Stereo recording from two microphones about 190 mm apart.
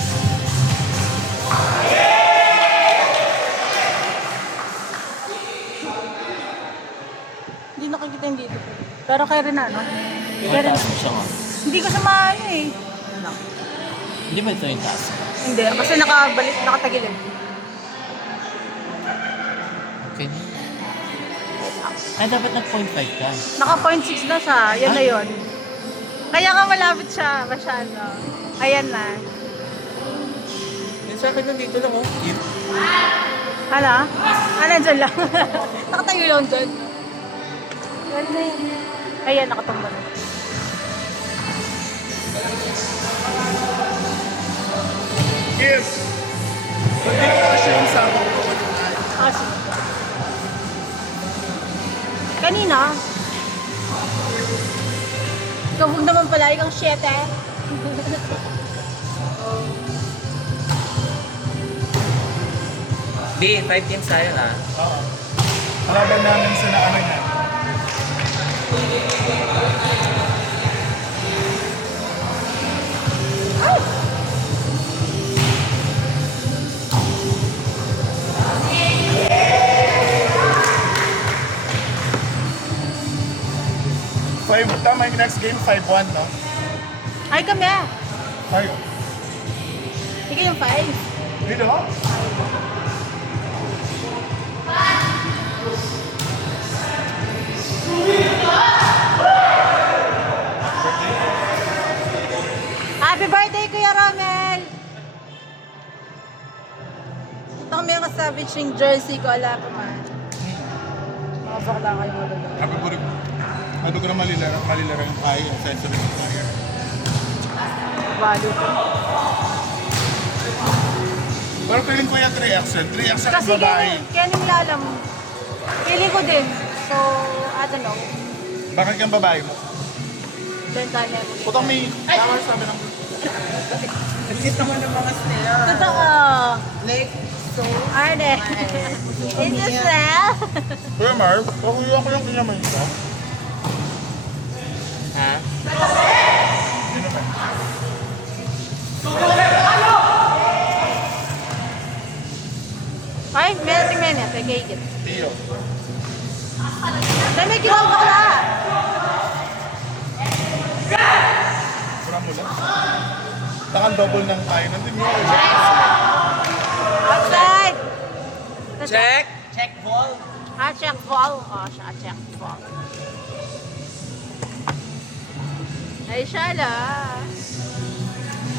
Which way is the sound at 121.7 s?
60° right (ahead or behind).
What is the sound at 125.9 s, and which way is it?
Speech, 15° right (ahead or behind).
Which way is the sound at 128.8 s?
60° right (ahead or behind).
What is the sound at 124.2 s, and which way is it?
Speech, 15° right (ahead or behind).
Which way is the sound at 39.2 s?
10° right (ahead or behind).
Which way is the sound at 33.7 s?
10° right (ahead or behind).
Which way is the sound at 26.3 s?
Centre (ahead or behind).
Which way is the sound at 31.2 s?
65° left (ahead or behind).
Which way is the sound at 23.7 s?
5° right (ahead or behind).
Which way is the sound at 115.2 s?
55° right (ahead or behind).